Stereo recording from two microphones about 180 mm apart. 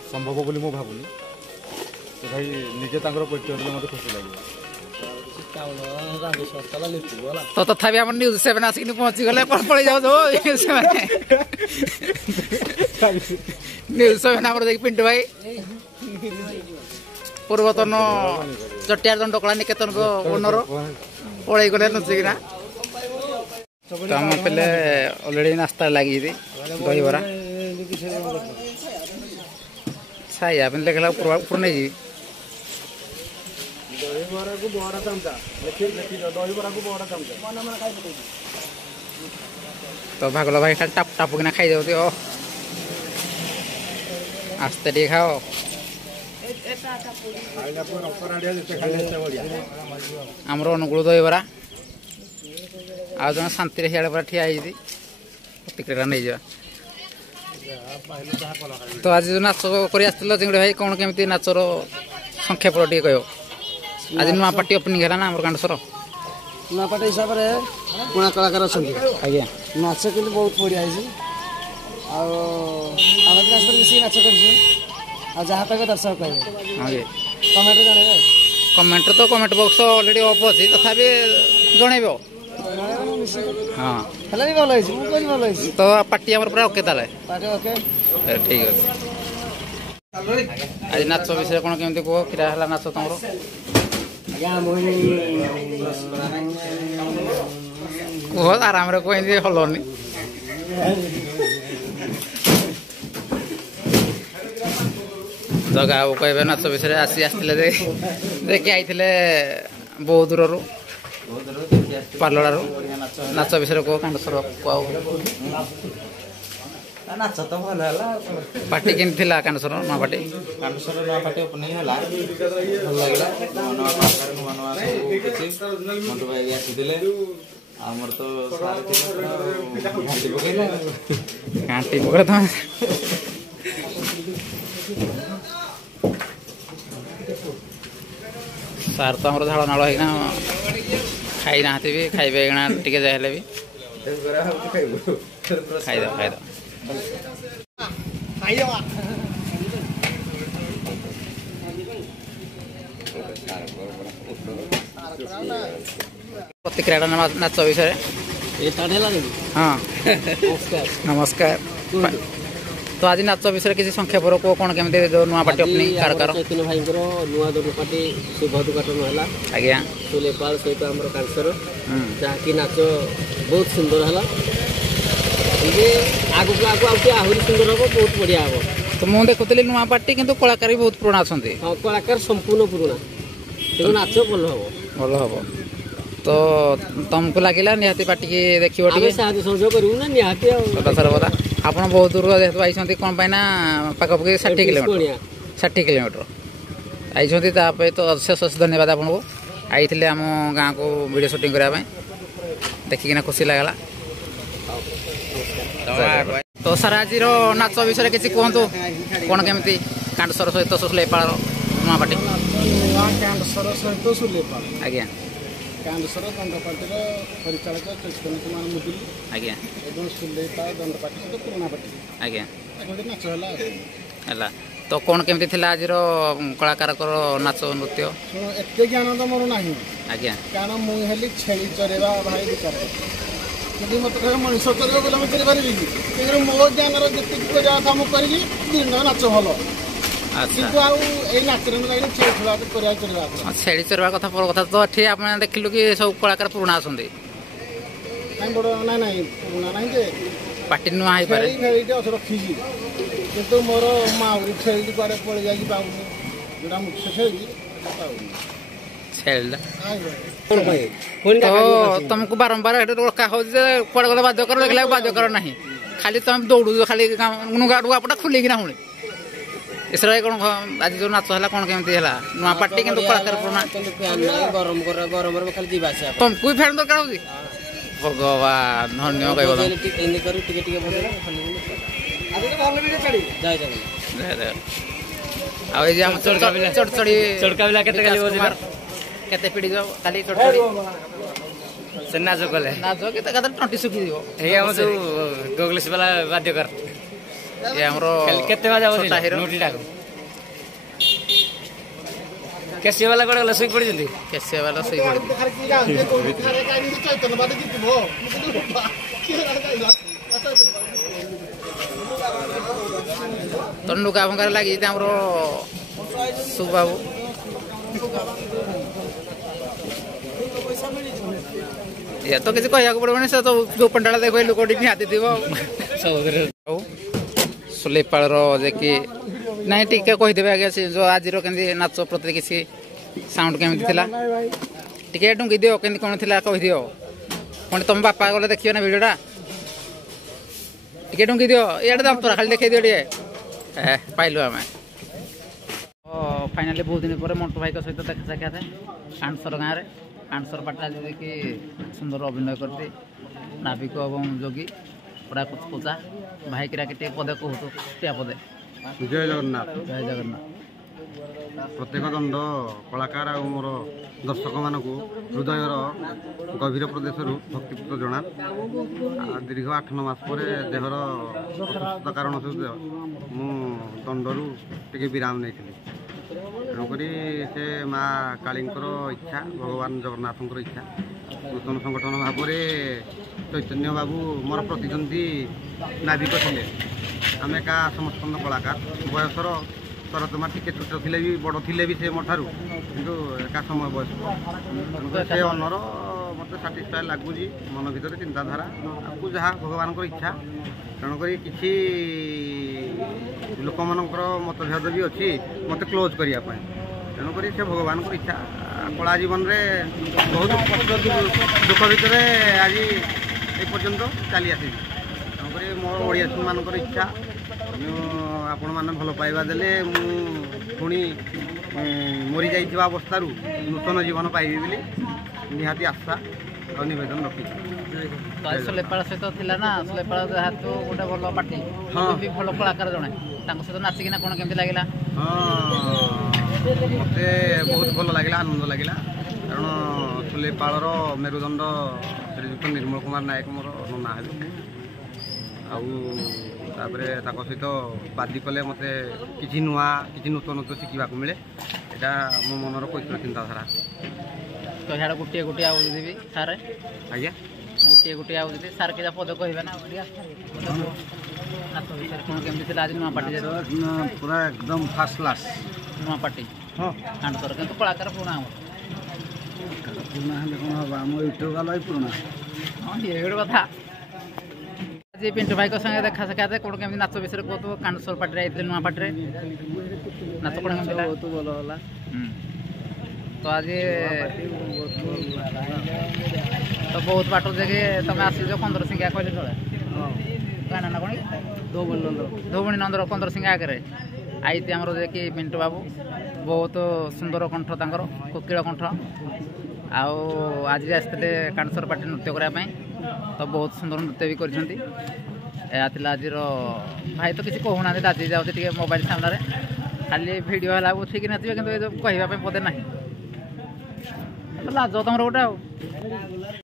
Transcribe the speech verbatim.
संभव बोली मु भावुनी तो भाई निजे तांकर परिचय देले मते खुशी लागियो तो तथापि हम न्यूज सेवन आसिक पहुंची गले कोन पळै जाउ जो न्यूज सेवन हमर देख पिंटू भाई पूर्वतन चटियार दंड कला निकेतन को ओनर पळै गले नसिकिना तो हम पहले ऑलरेडी नाश्ता लगी थी दही बरा साया अपन देखला पूरा पूर्ण जी दही बरा को बड़ा चमचा लेखि लेखि दही बरा को बड़ा चमचा मन मन खाइ पड़े तो भागलो भाई खाली टप टप किना खाइ जाउती ओ आस्ते दे खाओ एटा टा पूरी खाइला पर अपराडिया जते खाइले से बढ़िया हमरो अनुकूल दही बरा आ जन शांति रे हेले पर ठिया आइदी टिकटा नै जा तो आज जो नाच करी आसलो जिंगड़े भाई कौन केमती नाचर संक्षेप टी कह आज नुआ पार्टी ओपनिंग है ना आम कांडसर नुआ पार्टी हिसाब से पुणा कलाकार अच्छा आज्ञा नाच कि बहुत बढ़िया आम मिसिक नाच कर जहाँ पाइबे दर्शक कहे कमेंट जाने कमेंट तो कमेंट बॉक्स ऑलरेडी अफ अच्छी तथापि जनइब हाँ तो पार्टी आम पूरा ओके ताले ठीक अच्छे आज नाच विषय कौन केमती कह कि नाच तुम कह आराम कह हलनी जगह बाबू कहे नाच विषय आसी आसते देखी आई बहुत दूर पार्लर नाच विषय कह कांडसर नाच तो भल पार्टी के कांडसर नुआ पार्टी कांडसर नुआ पार्टी ओपनिंग है भल लगे मंटू भाई आसी आमर तो घाटी पकड़ तो सार तो आमर झाड़ नाड़ होना खाई ना भी खाइबे टे जाए भी खाईद खाईद प्रतिक्रिया नाच विषय हाँ नमस्कार तो आज नाच विषय किसी संक्षेप को कौन केमती जो नुआ पार्टी ओपनिंग कारकार चैतन भाई नुआ जो पार्टी शुभ उद्घाटन है आज्ञा नेपाल सहित आम कांडसर जहाँकि नाच बहुत सुंदर है आगु आगु आहरी सुंदर हम बहुत बढ़िया हम तो मुझे देखुली नुआ पार्टी किंतु कलाकार भी बहुत पुराना अच्छा हाँ कलाकार संपूर्ण पुराना नाच भल हम भल हम तो तुमको लगे निहाती पार्टी की देखिए सहयोग करूँ ना निहाती सर बता आप बहुत दूर जेहतु आई कौन पाई ना पाखापाखि Shathi kilometre Shathi kilometre I तो अशेष अशेष धन्यवाद आपको आई आम गाँव को वीडियो शूटिंग करने देखिकिना खुशी लगला तो सर आज नाच विषय किसी कहतु कौन केमती कांडसर सहित सुलेपाल नुआ पार्टी कांडसर सहित सुलेपाल आज्ञा कांडसर दंडपाटी परिचालक चैतन्य कुमार मुदुली आज्ञा एवं सुलेपाल दंडपाटी सहित पुराना पार्टी आज्ञा नाच है तो कौन केमती थिला आज कलाकार नाच नृत्य एत ज्ञान तो मोर ना आज्ञा कारण मुझे छेली चरेवा भाई विचार यदि मत मनीष कर चली पारि मो ज्ञान जी था मुझे दिन नाच भल छेड़ी चरवा कथा पर कथा तो ठीक आप देखिलु कि सब कलाकार पुराना अच्छा पार्टी नुआ हो पारे रखी मोर माउरी छेड़ी कड़े पड़ जाए मुख्य छेड़ी तो तुमको बारंबार कड़े कद बाध्य कर लगे बाध्य कर ना खाली तुम दौड़ू खाली गाड़ुआपटा खुलिकी हुए इसरा कौन आज जो नाच है कौन केमती है नुआ पार्टी कि तुमको फैन दरकार होगी भगवान धन्य चढ़चड़ी चढ़का केते पीड़ी जो खाली चढ़चड़ी से नाच कले नाच केते कदर टंटी सुखी दियो ए हम जो गोगलेस वाला वाद्य कर ये हमरो केते बजा बजे नोटी डाको कैसे वाला कोड वाला सुई पड़ी जंदी कैसे वाला सुई पड़ी तंडू का भंगार लागी ते हमरो सुबाबू ये तो किसी कहया पड़ो से तो जो पंडाला देखो लोक निहाती थी सुलेपाल कि नाई टिके कहीदेवे आगे जो आज नाच प्रति किसी साउंड केमी थी टिके डुंगी दियो के कौन थी कहीदि पुणी तुम बापा गले देखिए ना भिडियोटा टिके डुंगी दियो इे दाम तोरा खाली देखी दियो टे पाइलु आम फाइनाली बहुत दिन पर मंटू भाई सहित देखा साक्षात आंसर गाँव में आंसर पाटा कि सुंदर अभिनय करते नाविक एवं जोगी पूरा कुचकुचा भाई किरा कि पदे कहतु टिया पदे जय जगन्नाथ जय जगन्नाथ प्रत्येक दंड कलाकार और मोर दर्शक मानक हृदयर गभीर प्रदेश भक्तिपूत जना दीर्घ आठ नौ मास पर देहर असुस्थ कारण सहित मु दंडरू टे विराम नहीं तेणुक से माँ कालींकर इच्छा भगवान जगन्नाथंकर इच्छा नूतन संगठन भाव में चैतन्य बाबू मोर प्रतिद्वंदी नाविक थे आम क्या समस्त कलाकार बयसर शरतमा टे छोट थे भी बड़ थे भी से मोठार कितु एका समय बयस से अनर मत साटिस्फाए लगुच मन भर चिंताधारा आपको जहाँ भगवान इच्छा तेणुक कि लोक मानकर मतभेद भी अच्छी मत क्लोज करने तेणुक से भगवान इच्छा कला जीवन में बहुत कष्ट दुख भितर आज पर्यंत चली आसी तेणुक मोर ओडिया मानकर इच्छा आपण मैंने भल पाइबा देले पुणी मरी जा अवस्था नूतन जीवन पाइबी बोली निहाती आशा और नवेदन रखी सुलेपाल सहित थिला ना सुलेपाल जेहेतु गोटे भल पार्टी हाँ भी भल कलाकार जड़े सहित नाचिकिना कौन केमती लगे हाँ मत बहुत भल लगे आनंद लगे कारण सुलेपाल मेरुदंड श्रीजुक्त निर्मल कुमार नायक मोर नना हे आउे सहित बादी कले मत कि नुआ कि नूतनत्व शिखा मिले यहाँ मो मनर पवित्र चिंताधारा तो यहाँ गोटे गोटे आउदी सारे आज्ञा गोटे गोटे आउदी सार क्या पद कहे ना कौन केमती आज नुआ पार्टी पूरा एकदम फास्ट क्लास नुआ पार्टी हाँ आंसर कि कलाकार पुराणा पुराणा हेल्ले कौन हम आम यूट्यूब वाला ही पुराणा हाँ ये कथा आज पिंटू भाई संगे देखा साक्षात कौन केमती नाच विषय कहतु कांडसर पार्टी आई नुआ पार्टी नाच कौन केमती बहुत भल है तो आज तो बहुत बाट जगह तुम आस पंद्रह सिंगा कहले चले गाना ना कौन धोबणी नंदर धोबणी नंदर पंद्रह सिंगा आगे आई आमर जे पिंटू बाबू बहुत सुंदर कंठ तर कोकिल कंठ आउ आज आसते कांडसर पार्टी नृत्य करने तो बहुत सुंदर नृत्य भी कर आज भाई तो किसी कहूना दादी जाऊँगी मोबाइल सामने खाली भिडियो है उठिक नाचे कि कहवाई पदे ना लाज तुम गोटे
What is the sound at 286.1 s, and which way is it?
A man's voice, 50° right (ahead or behind).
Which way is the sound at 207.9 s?
15° right (ahead or behind).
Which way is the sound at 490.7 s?
Centre (ahead or behind).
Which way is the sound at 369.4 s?
5° right (ahead or behind).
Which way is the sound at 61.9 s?
5° right (ahead or behind).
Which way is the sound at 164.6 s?
10° right (ahead or behind).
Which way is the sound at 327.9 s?
5° right (ahead or behind).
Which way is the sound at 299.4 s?
10° right (ahead or behind).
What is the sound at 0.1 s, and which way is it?
Speech, centre (ahead or behind).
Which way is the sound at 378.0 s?
5° right (ahead or behind).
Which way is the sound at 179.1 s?
40° right (ahead or behind).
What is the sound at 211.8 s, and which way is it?
Vehicle, 5° right (ahead or behind).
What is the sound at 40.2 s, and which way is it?
Speech, 5° left (ahead or behind).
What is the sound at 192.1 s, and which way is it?
Speech, 25° right (ahead or behind).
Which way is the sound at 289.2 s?
10° left (ahead or behind).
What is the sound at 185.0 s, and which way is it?
Speech, 20° right (ahead or behind).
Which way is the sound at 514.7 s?
Centre (ahead or behind).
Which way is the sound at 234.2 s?
30° right (ahead or behind).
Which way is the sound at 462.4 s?
10° left (ahead or behind).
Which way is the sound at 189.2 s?
Centre (ahead or behind).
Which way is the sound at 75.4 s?
10° right (ahead or behind).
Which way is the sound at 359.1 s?
5° right (ahead or behind).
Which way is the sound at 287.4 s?
35° right (ahead or behind).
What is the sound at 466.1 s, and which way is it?
Speech, 10° left (ahead or behind).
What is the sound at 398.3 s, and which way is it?
Speech, centre (ahead or behind).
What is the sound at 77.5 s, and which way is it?
Speech, 5° right (ahead or behind).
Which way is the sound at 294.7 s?
Centre (ahead or behind).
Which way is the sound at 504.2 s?
5° left (ahead or behind).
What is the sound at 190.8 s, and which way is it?
Speech, 20° right (ahead or behind).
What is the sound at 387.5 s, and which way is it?
Speech, 5° right (ahead or behind).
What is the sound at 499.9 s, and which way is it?
Speech, 15° left (ahead or behind).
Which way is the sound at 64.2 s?
Centre (ahead or behind).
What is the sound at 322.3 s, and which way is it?
Speech, 5° right (ahead or behind).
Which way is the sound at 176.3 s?
5° right (ahead or behind).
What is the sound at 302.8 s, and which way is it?
A man's voice, 20° right (ahead or behind).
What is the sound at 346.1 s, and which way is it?
Speech, 10° left (ahead or behind).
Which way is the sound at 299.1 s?
Centre (ahead or behind).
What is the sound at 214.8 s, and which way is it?
Speech, 15° right (ahead or behind).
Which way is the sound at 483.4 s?
5° left (ahead or behind).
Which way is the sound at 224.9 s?
5° right (ahead or behind).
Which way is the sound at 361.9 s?
5° right (ahead or behind).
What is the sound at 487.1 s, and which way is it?
Speech, 10° left (ahead or behind).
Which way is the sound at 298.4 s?
15° right (ahead or behind).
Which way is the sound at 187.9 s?
30° right (ahead or behind).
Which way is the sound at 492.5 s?
10° left (ahead or behind).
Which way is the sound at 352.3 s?
10° left (ahead or behind).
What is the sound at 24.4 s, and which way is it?
Speech, 5° right (ahead or behind).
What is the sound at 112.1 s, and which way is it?
A man's voice, centre (ahead or behind).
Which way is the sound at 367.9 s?
5° right (ahead or behind).